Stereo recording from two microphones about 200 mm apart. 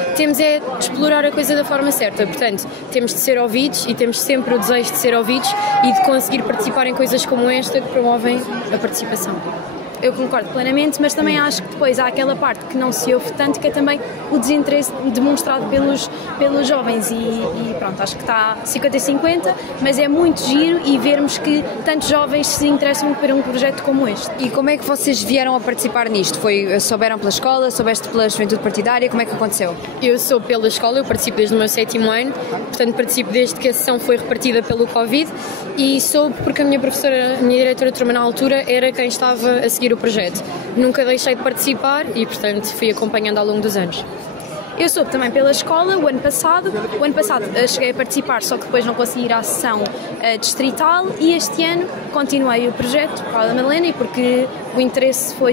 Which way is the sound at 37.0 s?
60° left (ahead or behind).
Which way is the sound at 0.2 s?
60° left (ahead or behind).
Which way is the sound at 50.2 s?
60° left (ahead or behind).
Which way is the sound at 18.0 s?
55° left (ahead or behind).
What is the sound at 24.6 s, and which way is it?
Speech, 55° left (ahead or behind).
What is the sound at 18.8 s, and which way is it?
Speech, 55° left (ahead or behind).